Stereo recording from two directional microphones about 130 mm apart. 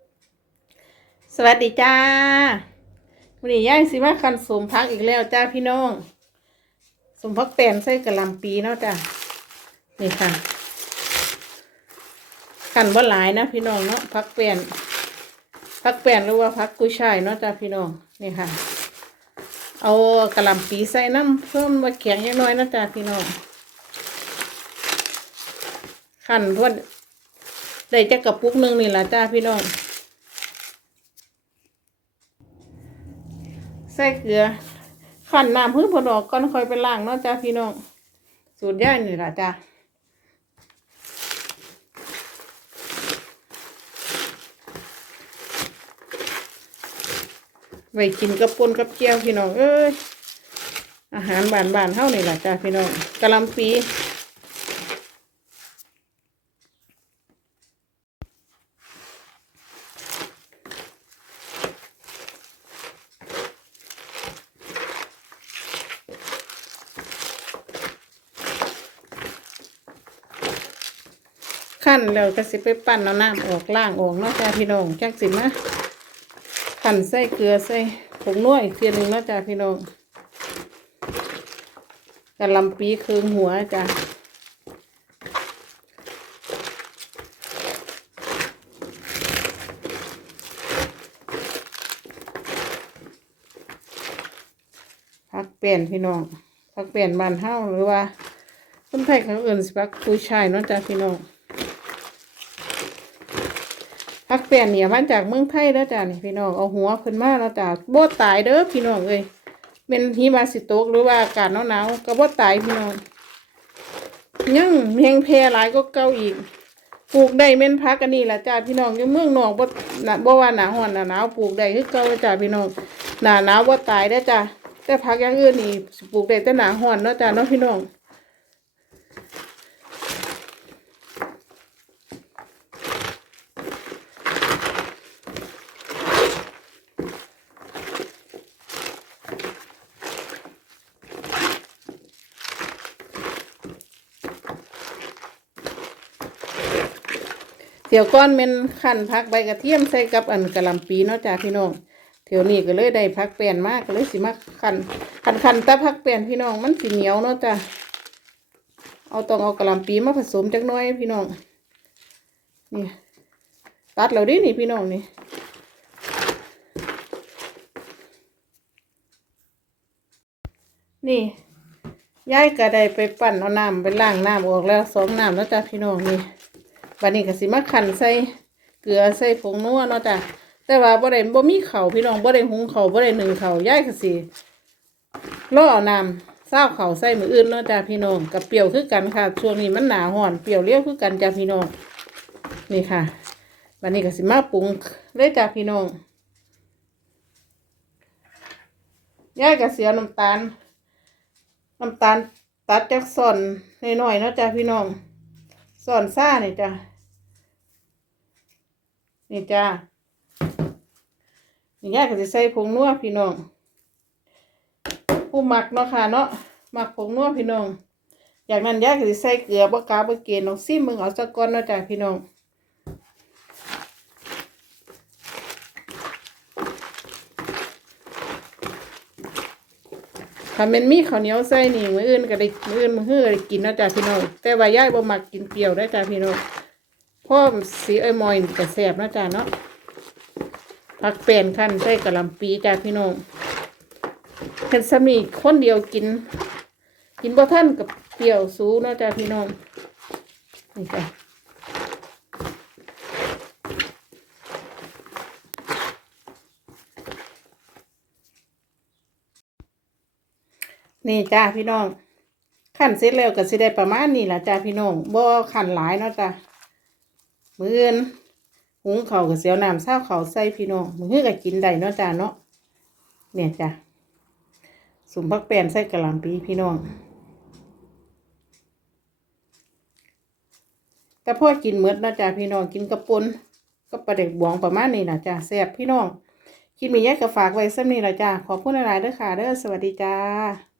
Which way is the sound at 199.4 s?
30° right (ahead or behind).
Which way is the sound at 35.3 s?
15° right (ahead or behind).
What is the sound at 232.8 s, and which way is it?
Speech, 50° right (ahead or behind).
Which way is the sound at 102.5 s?
5° right (ahead or behind).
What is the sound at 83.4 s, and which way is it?
Speech, 50° right (ahead or behind).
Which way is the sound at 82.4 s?
35° right (ahead or behind).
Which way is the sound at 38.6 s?
65° right (ahead or behind).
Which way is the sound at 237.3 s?
50° right (ahead or behind).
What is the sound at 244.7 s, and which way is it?
Speech, 55° right (ahead or behind).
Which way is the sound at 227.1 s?
15° right (ahead or behind).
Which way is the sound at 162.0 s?
50° right (ahead or behind).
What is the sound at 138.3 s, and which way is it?
Crumpling, 20° right (ahead or behind).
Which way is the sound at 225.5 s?
5° right (ahead or behind).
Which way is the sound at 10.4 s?
20° right (ahead or behind).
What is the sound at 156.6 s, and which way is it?
Speech, 30° right (ahead or behind).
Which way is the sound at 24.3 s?
5° right (ahead or behind).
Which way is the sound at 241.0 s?
55° right (ahead or behind).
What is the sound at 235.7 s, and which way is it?
Speech, 60° right (ahead or behind).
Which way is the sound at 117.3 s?
60° right (ahead or behind).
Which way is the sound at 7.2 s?
20° right (ahead or behind).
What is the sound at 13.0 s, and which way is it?
Speech, 45° right (ahead or behind).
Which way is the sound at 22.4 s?
60° right (ahead or behind).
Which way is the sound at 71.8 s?
50° right (ahead or behind).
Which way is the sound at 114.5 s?
75° right (ahead or behind).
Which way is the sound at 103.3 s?
15° right (ahead or behind).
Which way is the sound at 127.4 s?
65° right (ahead or behind).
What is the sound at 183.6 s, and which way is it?
Speech, 40° right (ahead or behind).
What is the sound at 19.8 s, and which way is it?
Speech, 60° right (ahead or behind).